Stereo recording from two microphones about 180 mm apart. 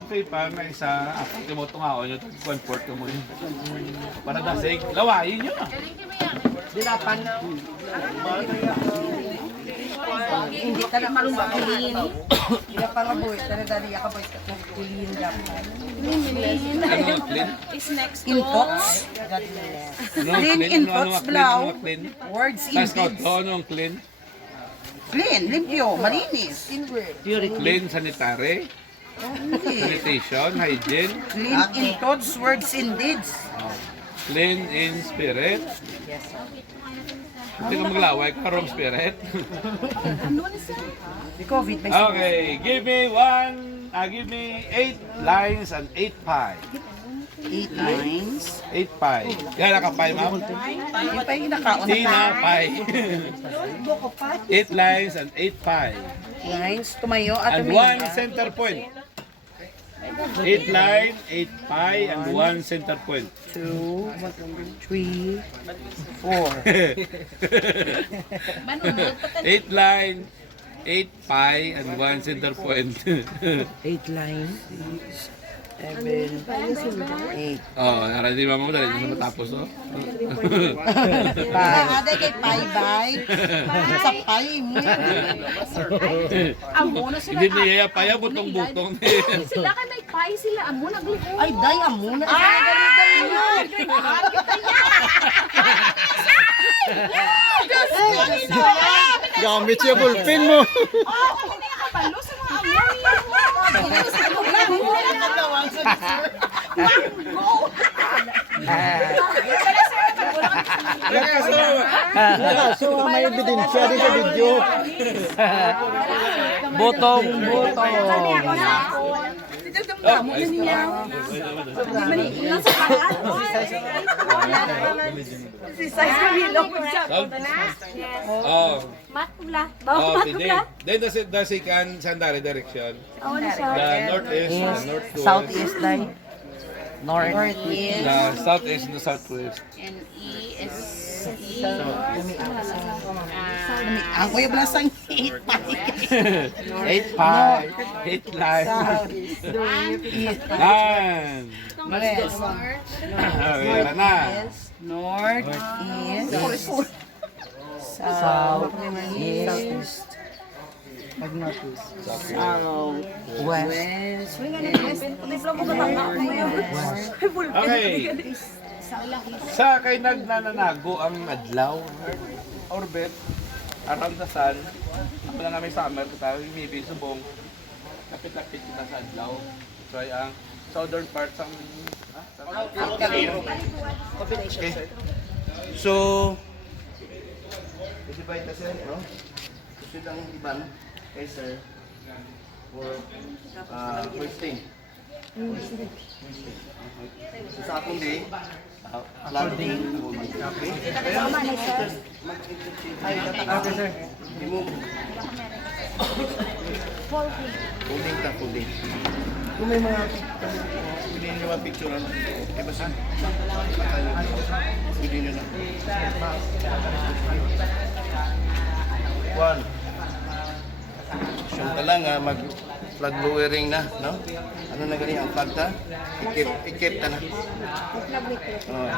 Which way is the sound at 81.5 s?
Centre (ahead or behind).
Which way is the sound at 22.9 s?
60° right (ahead or behind).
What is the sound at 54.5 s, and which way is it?
Speech, 65° right (ahead or behind).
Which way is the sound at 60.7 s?
65° right (ahead or behind).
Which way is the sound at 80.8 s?
15° left (ahead or behind).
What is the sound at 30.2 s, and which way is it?
Speech, 55° right (ahead or behind).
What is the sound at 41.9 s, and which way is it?
A man's voice, 55° right (ahead or behind).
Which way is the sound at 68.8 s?
75° right (ahead or behind).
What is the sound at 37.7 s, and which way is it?
A man's voice, 55° right (ahead or behind).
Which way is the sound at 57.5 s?
65° right (ahead or behind).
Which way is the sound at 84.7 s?
50° left (ahead or behind).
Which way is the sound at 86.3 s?
70° right (ahead or behind).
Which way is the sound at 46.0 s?
5° right (ahead or behind).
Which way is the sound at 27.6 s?
55° right (ahead or behind).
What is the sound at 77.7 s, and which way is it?
A man's voice, 70° right (ahead or behind).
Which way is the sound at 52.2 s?
55° right (ahead or behind).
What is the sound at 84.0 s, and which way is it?
Speech, 15° left (ahead or behind).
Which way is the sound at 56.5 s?
5° right (ahead or behind).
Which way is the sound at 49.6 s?
40° right (ahead or behind).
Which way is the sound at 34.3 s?
50° right (ahead or behind).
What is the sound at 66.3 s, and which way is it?
Speech, 75° right (ahead or behind).